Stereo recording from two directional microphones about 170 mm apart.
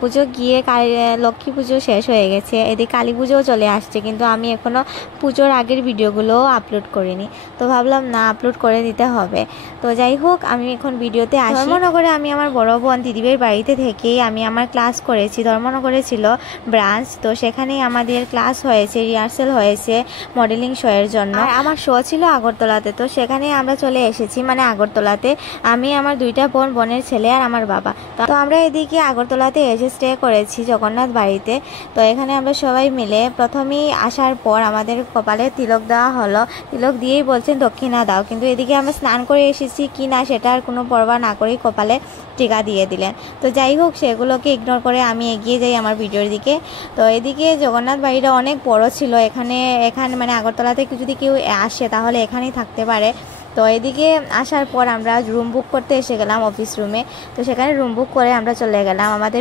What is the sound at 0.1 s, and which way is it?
Speech, 40° left (ahead or behind).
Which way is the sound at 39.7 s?
30° left (ahead or behind).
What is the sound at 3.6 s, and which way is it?
A woman's voice, 45° left (ahead or behind).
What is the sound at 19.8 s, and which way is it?
Speech, 30° left (ahead or behind).